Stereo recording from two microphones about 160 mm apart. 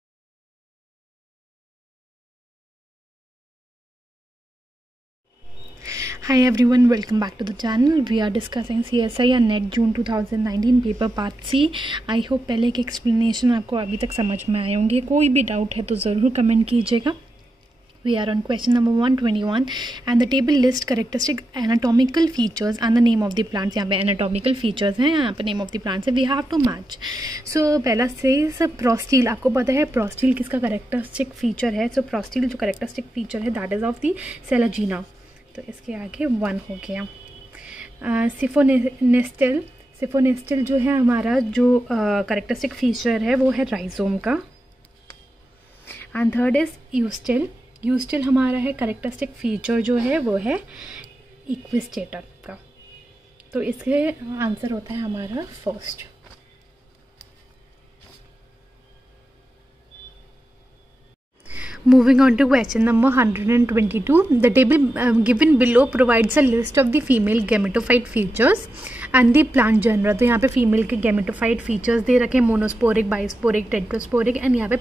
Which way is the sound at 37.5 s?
5° right (ahead or behind).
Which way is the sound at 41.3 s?
5° left (ahead or behind).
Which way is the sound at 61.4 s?
10° right (ahead or behind).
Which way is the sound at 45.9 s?
10° left (ahead or behind).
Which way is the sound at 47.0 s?
5° right (ahead or behind).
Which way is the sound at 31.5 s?
Centre (ahead or behind).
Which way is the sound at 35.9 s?
10° right (ahead or behind).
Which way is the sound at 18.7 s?
30° right (ahead or behind).